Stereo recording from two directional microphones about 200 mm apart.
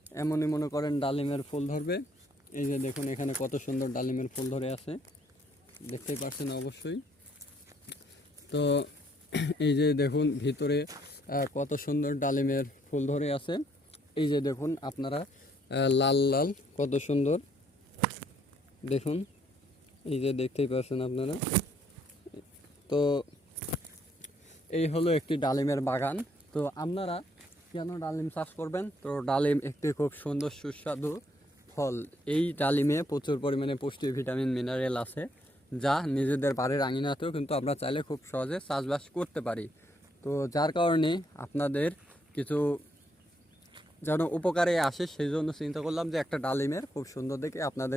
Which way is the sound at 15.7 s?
60° left (ahead or behind).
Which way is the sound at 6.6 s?
60° left (ahead or behind).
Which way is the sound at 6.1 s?
45° left (ahead or behind).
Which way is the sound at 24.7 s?
30° left (ahead or behind).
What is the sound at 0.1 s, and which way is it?
Speech, 15° left (ahead or behind).